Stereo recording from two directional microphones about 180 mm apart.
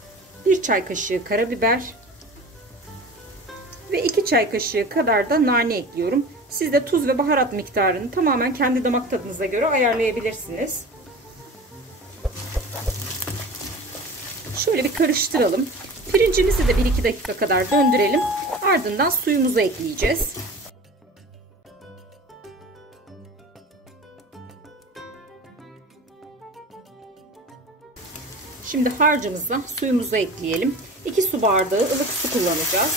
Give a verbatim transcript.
bir çay kaşığı karabiber ve iki çay kaşığı kadar da nane ekliyorum. Siz de tuz ve baharat miktarını tamamen kendi damak tadınıza göre ayarlayabilirsiniz. Şöyle bir karıştıralım. Pirincimizi de bir iki dakika kadar döndürelim. Ardından suyumuzu ekleyeceğiz. Şimdi harcımızla suyumuzu ekleyelim. iki su bardağı ılık su kullanacağız.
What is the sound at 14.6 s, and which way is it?
A woman's voice, 60° right (ahead or behind).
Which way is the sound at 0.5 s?
45° right (ahead or behind).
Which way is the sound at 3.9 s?
60° right (ahead or behind).